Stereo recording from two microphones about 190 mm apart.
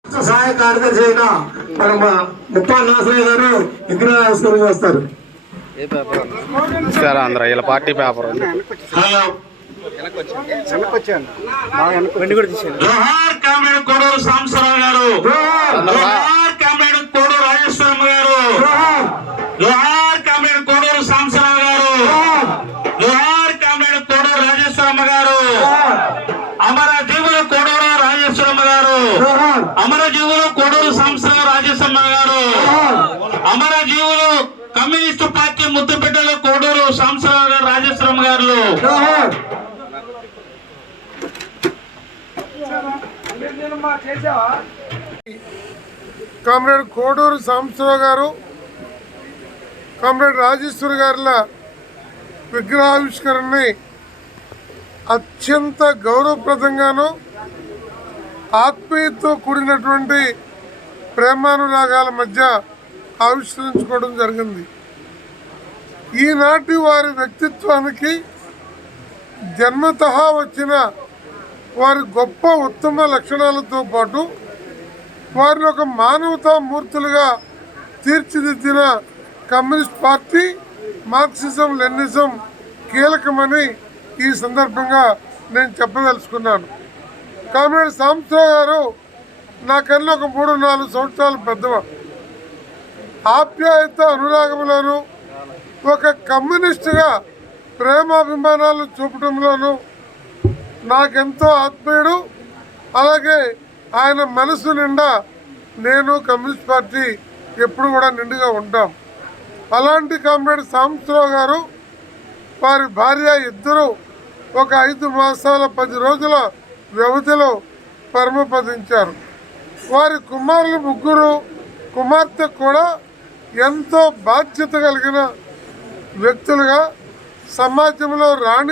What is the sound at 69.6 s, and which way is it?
Speech, centre (ahead or behind).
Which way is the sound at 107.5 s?
5° right (ahead or behind).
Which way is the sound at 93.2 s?
5° right (ahead or behind).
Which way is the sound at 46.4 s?
Centre (ahead or behind).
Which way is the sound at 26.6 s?
25° right (ahead or behind).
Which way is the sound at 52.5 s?
Centre (ahead or behind).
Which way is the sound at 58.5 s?
Centre (ahead or behind).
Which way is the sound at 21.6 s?
35° right (ahead or behind).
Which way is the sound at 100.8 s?
10° right (ahead or behind).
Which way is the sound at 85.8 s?
5° right (ahead or behind).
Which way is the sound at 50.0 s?
Centre (ahead or behind).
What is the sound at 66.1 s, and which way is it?
Speech, 5° right (ahead or behind).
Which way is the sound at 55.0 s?
Centre (ahead or behind).